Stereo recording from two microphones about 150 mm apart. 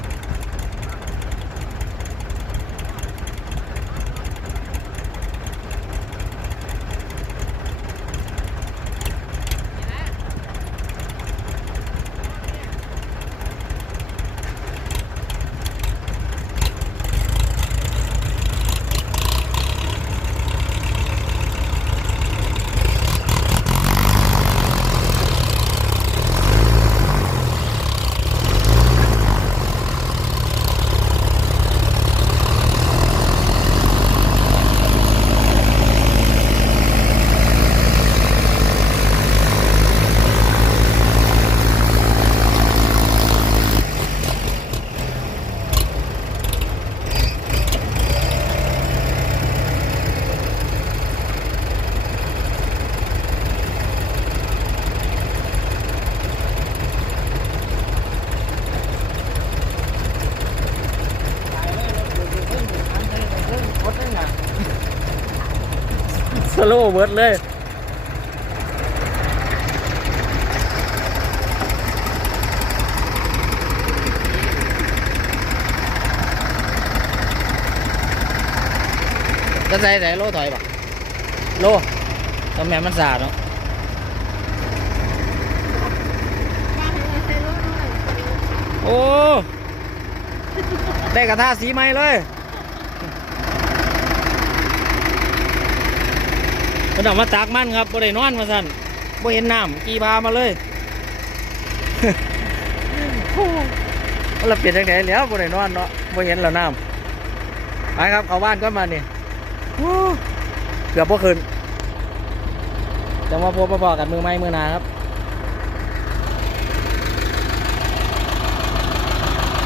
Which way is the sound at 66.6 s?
30° right (ahead or behind).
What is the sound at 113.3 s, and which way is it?
Speech, 30° right (ahead or behind).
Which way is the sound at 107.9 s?
20° right (ahead or behind).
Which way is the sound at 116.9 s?
90° left.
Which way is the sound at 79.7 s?
35° right (ahead or behind).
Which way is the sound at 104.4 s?
20° right (ahead or behind).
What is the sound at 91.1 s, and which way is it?
Speech, 25° right (ahead or behind).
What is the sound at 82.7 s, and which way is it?
Speech, 35° right (ahead or behind).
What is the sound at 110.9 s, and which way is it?
Speech, 20° right (ahead or behind).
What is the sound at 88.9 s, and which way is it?
Speech, 45° right (ahead or behind).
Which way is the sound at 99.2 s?
25° right (ahead or behind).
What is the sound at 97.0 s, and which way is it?
Speech, 40° right (ahead or behind).